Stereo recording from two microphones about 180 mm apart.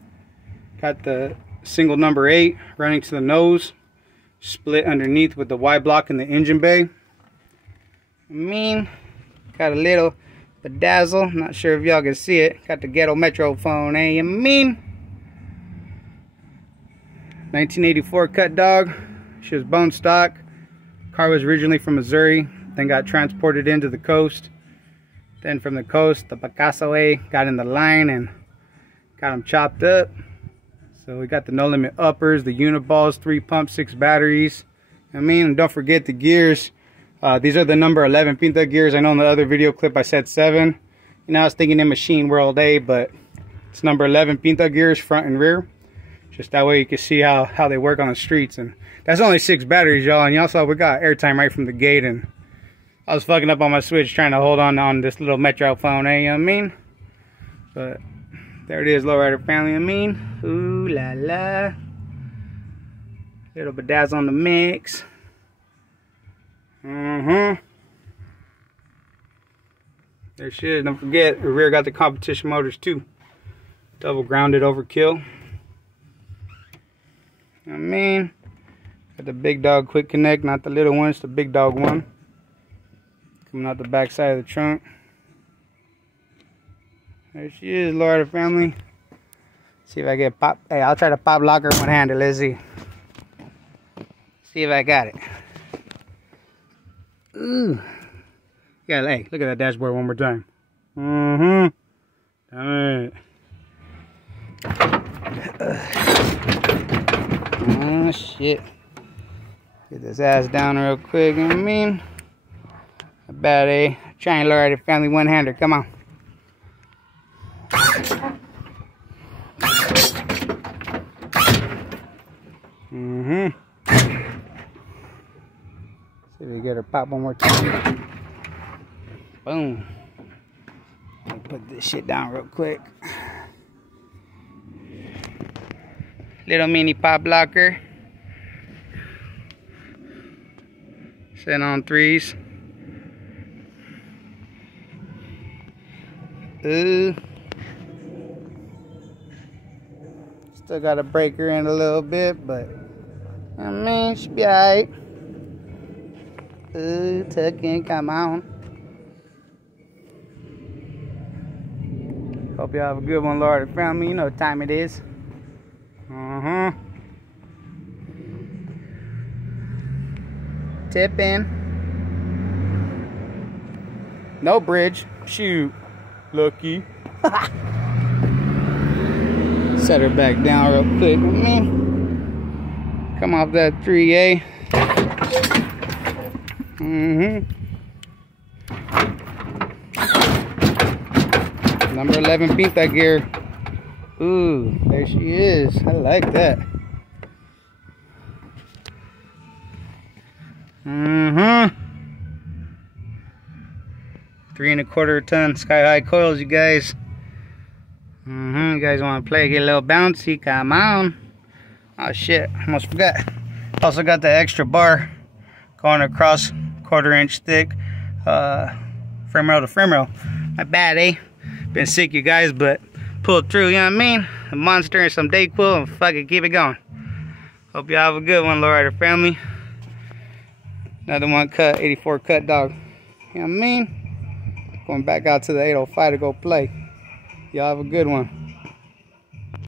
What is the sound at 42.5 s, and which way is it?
Speech, 15° right (ahead or behind).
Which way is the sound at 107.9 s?
35° left (ahead or behind).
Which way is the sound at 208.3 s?
5° right (ahead or behind).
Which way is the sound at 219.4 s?
15° right (ahead or behind).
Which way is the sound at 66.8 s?
10° right (ahead or behind).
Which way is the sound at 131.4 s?
10° left (ahead or behind).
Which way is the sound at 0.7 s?
10° right (ahead or behind).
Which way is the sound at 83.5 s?
10° right (ahead or behind).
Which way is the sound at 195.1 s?
25° left (ahead or behind).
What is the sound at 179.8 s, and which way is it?
Speech, 45° left (ahead or behind).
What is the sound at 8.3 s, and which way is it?
Speech, 10° right (ahead or behind).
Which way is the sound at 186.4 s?
5° right (ahead or behind).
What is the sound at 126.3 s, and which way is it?
Speech, 15° right (ahead or behind).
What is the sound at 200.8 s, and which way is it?
Speech, 15° right (ahead or behind).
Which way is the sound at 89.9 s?
25° left (ahead or behind).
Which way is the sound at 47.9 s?
20° right (ahead or behind).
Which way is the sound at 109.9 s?
15° left (ahead or behind).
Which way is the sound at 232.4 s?
25° right (ahead or behind).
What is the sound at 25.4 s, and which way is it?
Speech, 10° right (ahead or behind).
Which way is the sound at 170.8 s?
20° right (ahead or behind).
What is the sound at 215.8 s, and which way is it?
Speech, 5° left (ahead or behind).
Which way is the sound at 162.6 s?
15° right (ahead or behind).